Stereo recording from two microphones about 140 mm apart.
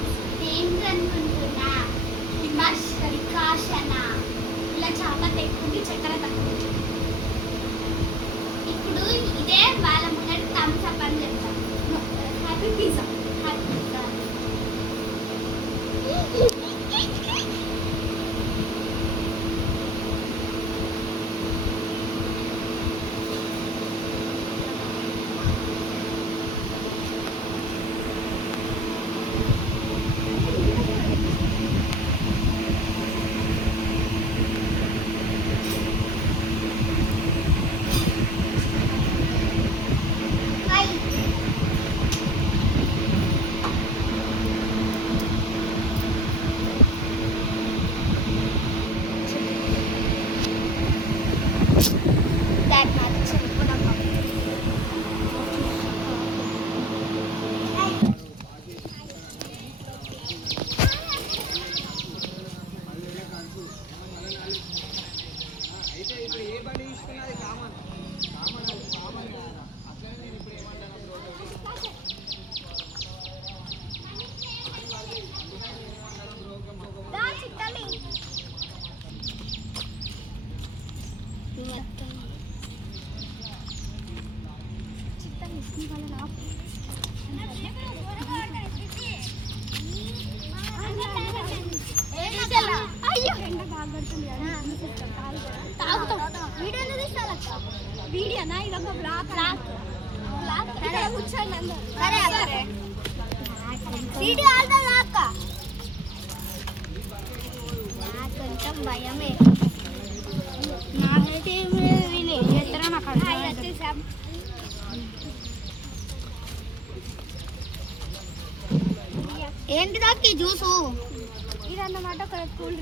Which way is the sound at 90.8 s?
5° right (ahead or behind).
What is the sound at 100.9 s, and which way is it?
Speech, 15° right (ahead or behind).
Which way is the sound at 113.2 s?
Centre (ahead or behind).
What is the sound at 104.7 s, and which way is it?
Children playing, 15° right (ahead or behind).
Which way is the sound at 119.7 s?
90° left.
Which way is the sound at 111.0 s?
40° left (ahead or behind).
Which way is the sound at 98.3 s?
Centre (ahead or behind).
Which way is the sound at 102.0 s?
Centre (ahead or behind).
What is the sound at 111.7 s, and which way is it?
Child singing, 25° left (ahead or behind).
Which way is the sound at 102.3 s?
20° left (ahead or behind).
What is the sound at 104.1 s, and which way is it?
A child's voice, 10° right (ahead or behind).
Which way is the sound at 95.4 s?
30° left (ahead or behind).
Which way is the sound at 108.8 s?
10° left (ahead or behind).